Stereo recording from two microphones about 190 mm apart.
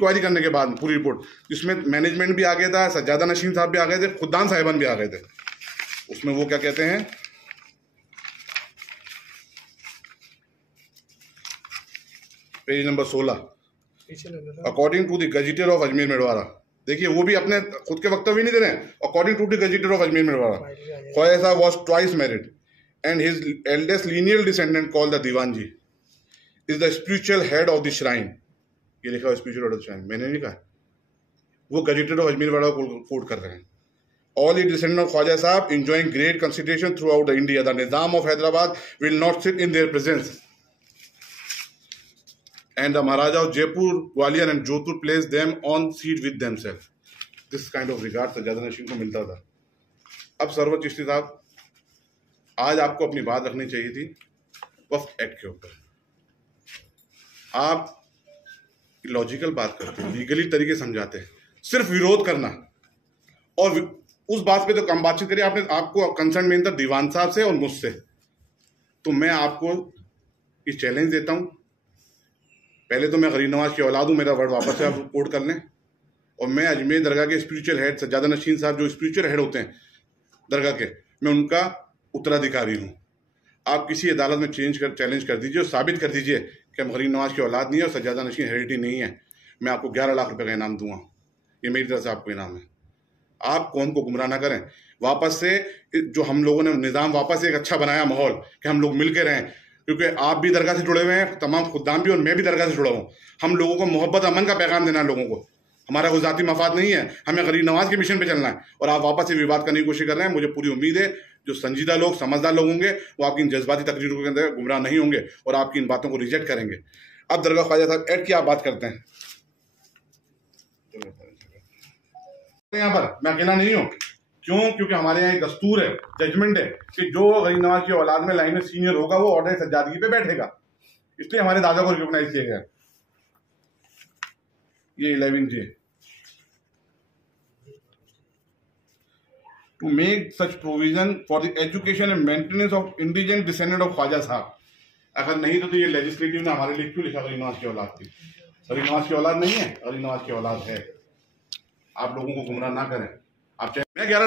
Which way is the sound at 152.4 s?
5° left (ahead or behind).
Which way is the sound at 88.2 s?
5° right (ahead or behind).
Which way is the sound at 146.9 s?
25° left (ahead or behind).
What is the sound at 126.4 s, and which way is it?
A man's voice, 25° left (ahead or behind).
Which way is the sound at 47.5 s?
10° right (ahead or behind).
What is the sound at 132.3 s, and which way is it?
Speech, 20° left (ahead or behind).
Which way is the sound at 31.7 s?
10° right (ahead or behind).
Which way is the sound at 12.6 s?
5° right (ahead or behind).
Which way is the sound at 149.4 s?
20° left (ahead or behind).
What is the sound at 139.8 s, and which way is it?
Speech, 25° left (ahead or behind).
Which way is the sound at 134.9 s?
25° left (ahead or behind).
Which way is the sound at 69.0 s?
5° right (ahead or behind).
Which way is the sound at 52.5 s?
5° right (ahead or behind).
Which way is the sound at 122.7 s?
25° left (ahead or behind).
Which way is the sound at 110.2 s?
Centre (ahead or behind).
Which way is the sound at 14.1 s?
15° left (ahead or behind).